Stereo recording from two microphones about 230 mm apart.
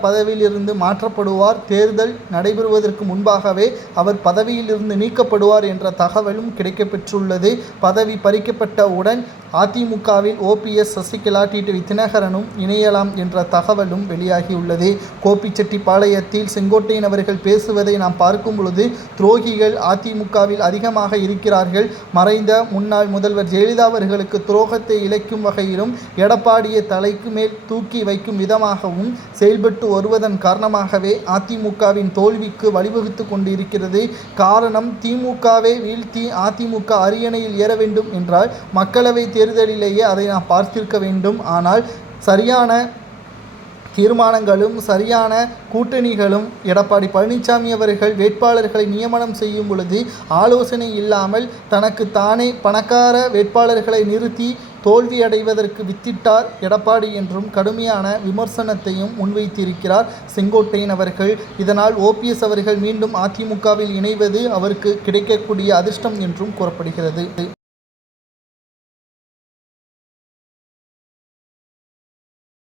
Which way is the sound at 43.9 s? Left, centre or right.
Centre.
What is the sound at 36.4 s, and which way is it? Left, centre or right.
A woman's voice, centre.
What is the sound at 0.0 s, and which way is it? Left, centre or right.
A man's voice, centre.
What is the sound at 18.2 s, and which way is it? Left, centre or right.
Speech, centre.